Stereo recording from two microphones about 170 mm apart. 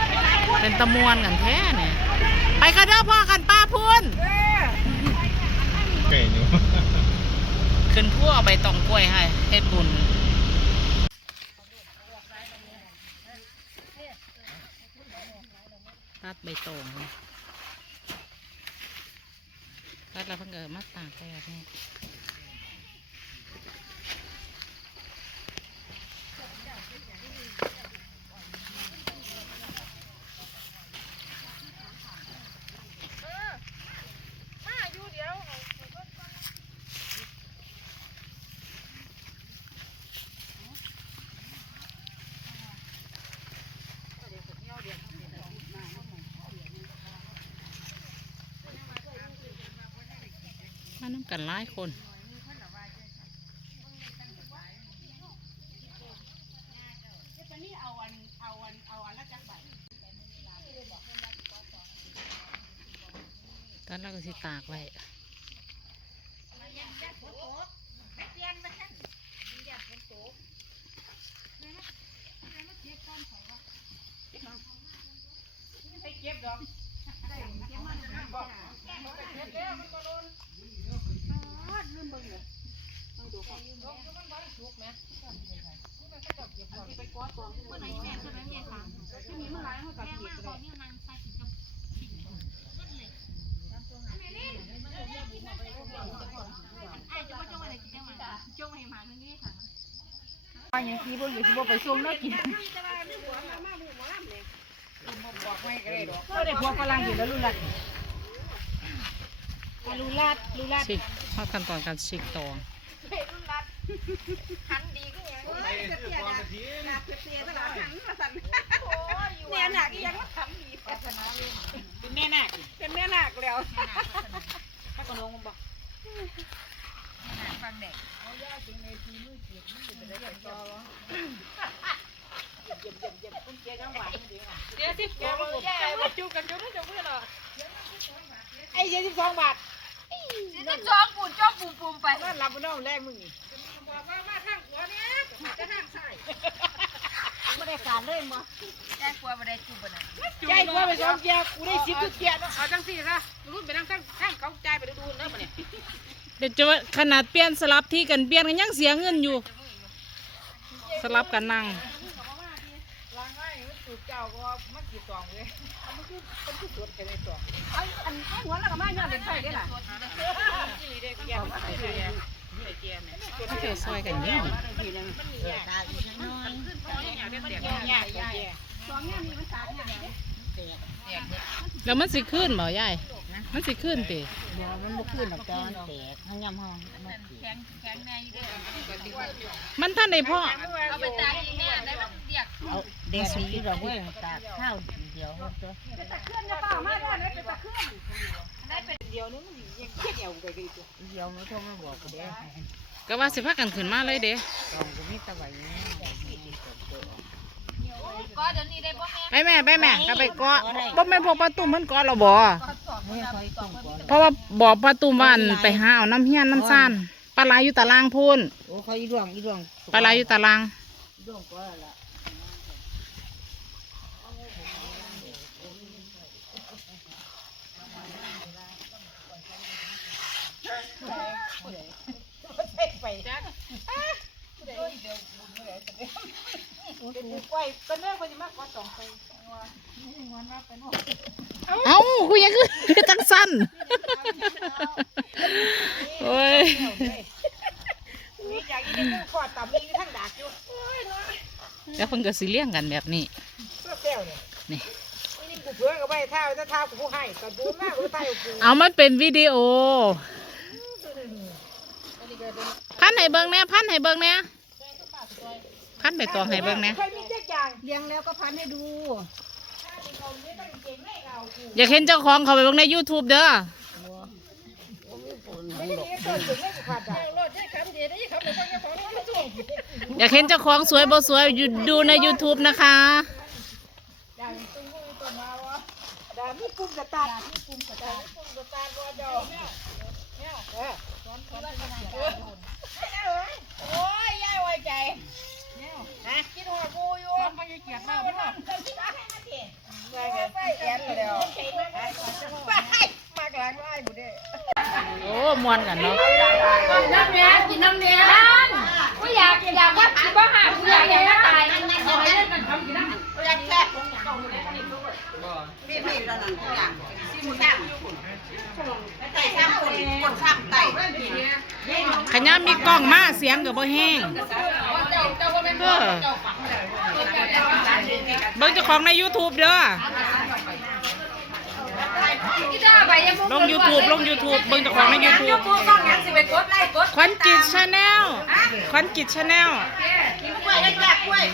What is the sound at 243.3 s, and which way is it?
Speech, centre (ahead or behind).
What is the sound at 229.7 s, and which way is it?
Water, 60° right (ahead or behind).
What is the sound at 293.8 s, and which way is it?
A child's voice, 25° right (ahead or behind).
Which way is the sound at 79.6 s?
50° right (ahead or behind).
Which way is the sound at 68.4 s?
60° right (ahead or behind).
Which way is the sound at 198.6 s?
20° right (ahead or behind).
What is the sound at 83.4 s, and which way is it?
Snake, 35° right (ahead or behind).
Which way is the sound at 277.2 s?
60° left (ahead or behind).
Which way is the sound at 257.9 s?
5° right (ahead or behind).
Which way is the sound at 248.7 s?
5° right (ahead or behind).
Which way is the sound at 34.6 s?
10° left (ahead or behind).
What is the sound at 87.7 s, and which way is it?
Snake, 15° right (ahead or behind).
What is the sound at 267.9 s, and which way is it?
Speech, 50° right (ahead or behind).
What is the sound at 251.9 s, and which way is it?
Speech, 5° right (ahead or behind).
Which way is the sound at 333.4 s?
5° left (ahead or behind).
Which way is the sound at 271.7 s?
Centre (ahead or behind).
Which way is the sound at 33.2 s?
15° left (ahead or behind).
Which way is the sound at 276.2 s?
5° right (ahead or behind).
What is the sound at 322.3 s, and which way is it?
A woman's voice, 5° left (ahead or behind).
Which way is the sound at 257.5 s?
20° right (ahead or behind).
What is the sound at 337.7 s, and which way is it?
A woman's voice, 5° right (ahead or behind).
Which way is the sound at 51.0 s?
Centre (ahead or behind).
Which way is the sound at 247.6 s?
60° left (ahead or behind).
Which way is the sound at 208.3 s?
5° right (ahead or behind).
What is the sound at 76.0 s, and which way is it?
Cricket, 50° left (ahead or behind).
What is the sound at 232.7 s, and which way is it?
Snake, 10° left (ahead or behind).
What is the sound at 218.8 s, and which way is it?
Speech, 65° right (ahead or behind).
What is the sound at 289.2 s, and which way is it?
Speech, 35° right (ahead or behind).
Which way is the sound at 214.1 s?
15° right (ahead or behind).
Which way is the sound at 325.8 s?
10° left (ahead or behind).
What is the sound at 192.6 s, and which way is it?
Speech, 40° left (ahead or behind).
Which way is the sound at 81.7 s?
55° right (ahead or behind).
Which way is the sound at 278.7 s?
70° left (ahead or behind).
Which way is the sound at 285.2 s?
30° right (ahead or behind).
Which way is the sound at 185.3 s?
40° left (ahead or behind).